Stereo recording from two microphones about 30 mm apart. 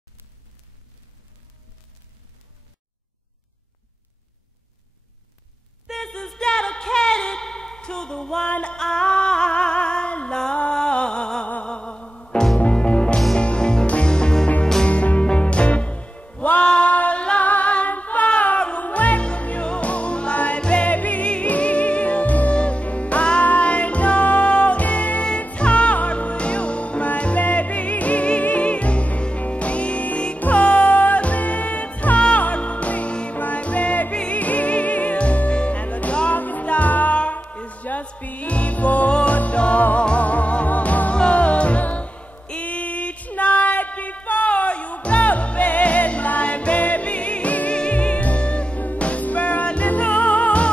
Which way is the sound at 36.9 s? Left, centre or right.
Left.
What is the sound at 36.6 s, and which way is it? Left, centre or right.
Music, left.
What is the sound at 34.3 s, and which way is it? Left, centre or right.
Music, left.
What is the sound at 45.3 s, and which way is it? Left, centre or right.
Music, left.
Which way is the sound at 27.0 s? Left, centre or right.
Left.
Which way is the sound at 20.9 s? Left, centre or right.
Left.